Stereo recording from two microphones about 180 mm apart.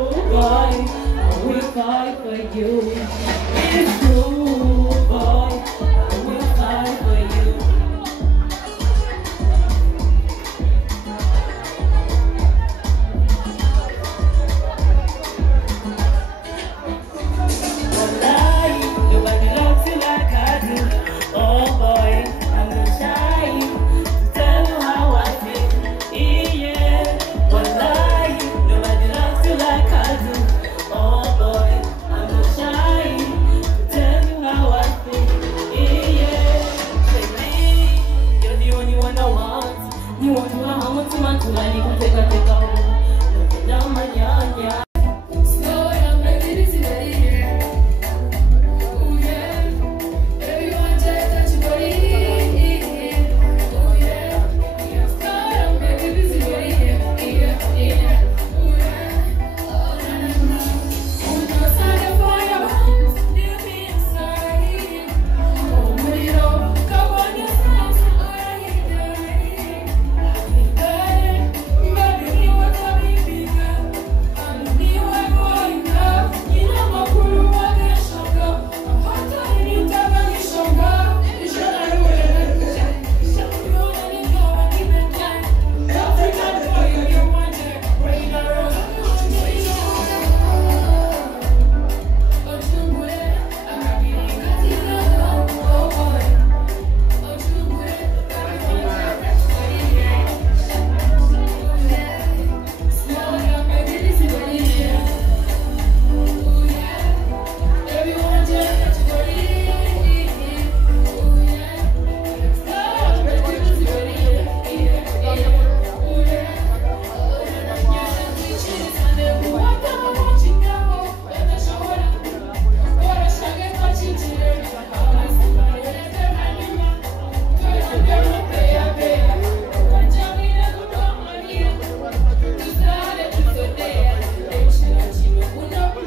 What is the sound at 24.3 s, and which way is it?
Music, 10° left (ahead or behind).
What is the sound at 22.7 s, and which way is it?
Music, 45° left (ahead or behind).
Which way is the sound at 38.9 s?
10° left (ahead or behind).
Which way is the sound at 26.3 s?
Centre (ahead or behind).